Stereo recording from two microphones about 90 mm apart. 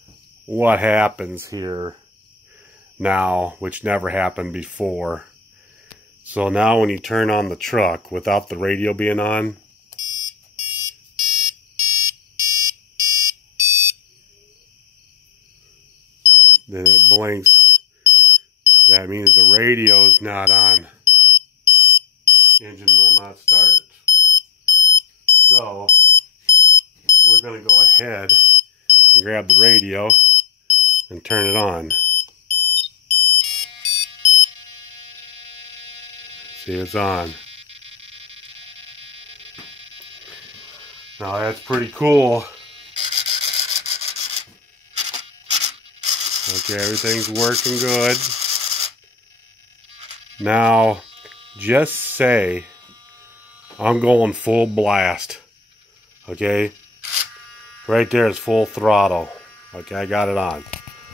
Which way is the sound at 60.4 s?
10° left (ahead or behind).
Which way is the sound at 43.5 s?
90° right.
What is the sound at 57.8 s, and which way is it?
Speech, 5° right (ahead or behind).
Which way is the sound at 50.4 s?
15° right (ahead or behind).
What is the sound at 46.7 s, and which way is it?
Speech, centre (ahead or behind).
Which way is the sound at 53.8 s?
15° right (ahead or behind).